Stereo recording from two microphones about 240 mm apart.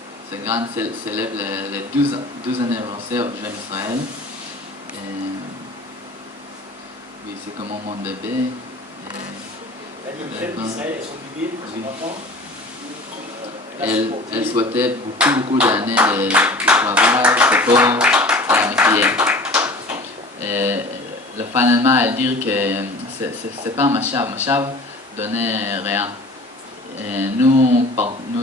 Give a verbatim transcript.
Sagran célèbre le, le douzième anniversaire du Jeune Israël. Et, oui, c'est comme un monde de paix. Les jeunes d'Israël, elles sont publiées, elles sont contentes. Elle, elle souhaitait beaucoup, beaucoup d'années de, de travail, de sport, d'amitié. Et finalement, elle dit que ce n'est pas un Mashav. Mashav donnait rien. Et nous, nous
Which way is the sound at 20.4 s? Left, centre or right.
Centre.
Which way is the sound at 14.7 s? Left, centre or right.
Centre.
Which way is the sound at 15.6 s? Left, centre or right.
Centre.